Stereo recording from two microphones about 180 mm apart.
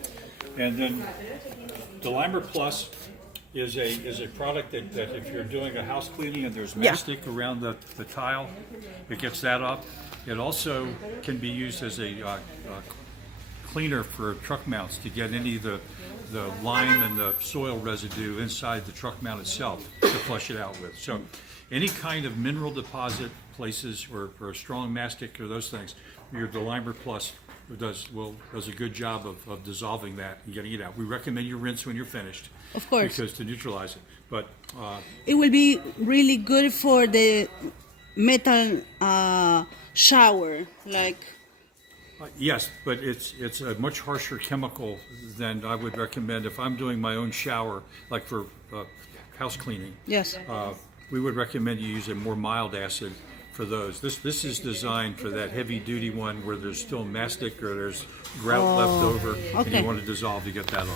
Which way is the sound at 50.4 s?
5° left (ahead or behind).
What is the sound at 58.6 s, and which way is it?
Speech, 60° left (ahead or behind).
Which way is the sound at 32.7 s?
50° left (ahead or behind).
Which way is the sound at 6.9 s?
30° right (ahead or behind).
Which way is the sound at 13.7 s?
5° right (ahead or behind).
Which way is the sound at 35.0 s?
55° left (ahead or behind).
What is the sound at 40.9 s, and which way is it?
Speech, 45° left (ahead or behind).